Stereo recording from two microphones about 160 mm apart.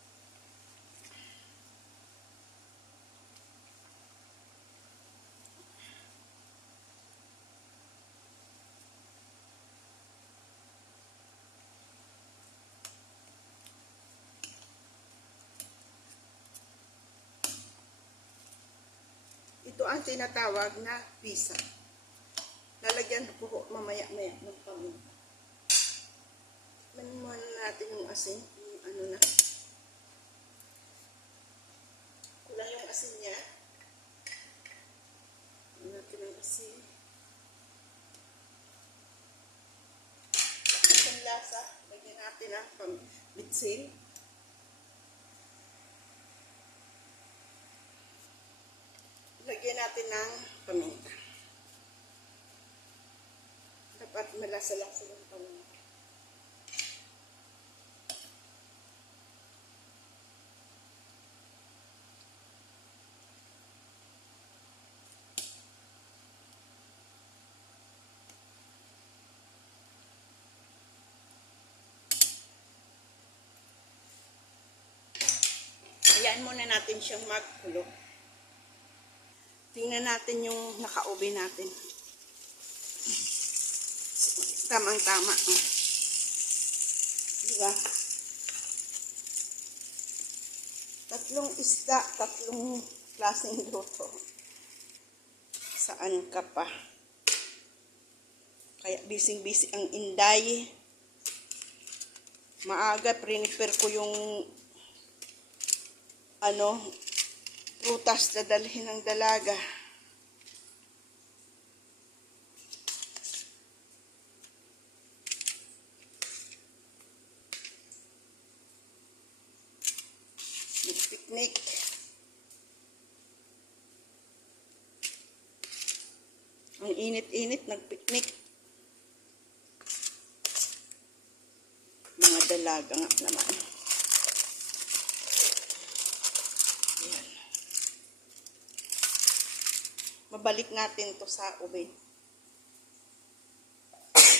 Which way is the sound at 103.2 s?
5° left (ahead or behind).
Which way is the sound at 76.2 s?
5° left (ahead or behind).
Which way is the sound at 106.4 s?
5° right (ahead or behind).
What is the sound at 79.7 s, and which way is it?
Speech, 5° left (ahead or behind).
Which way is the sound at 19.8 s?
15° left (ahead or behind).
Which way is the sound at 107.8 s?
5° right (ahead or behind).